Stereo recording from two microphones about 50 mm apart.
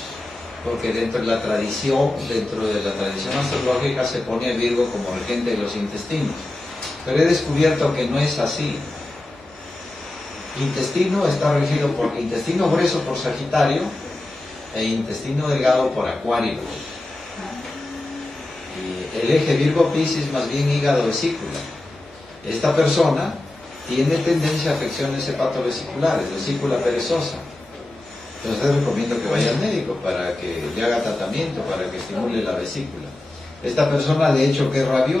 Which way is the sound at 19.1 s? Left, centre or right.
Centre.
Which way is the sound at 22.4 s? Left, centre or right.
Centre.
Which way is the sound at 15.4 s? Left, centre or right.
Centre.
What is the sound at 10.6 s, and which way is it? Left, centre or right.
A man's voice, centre.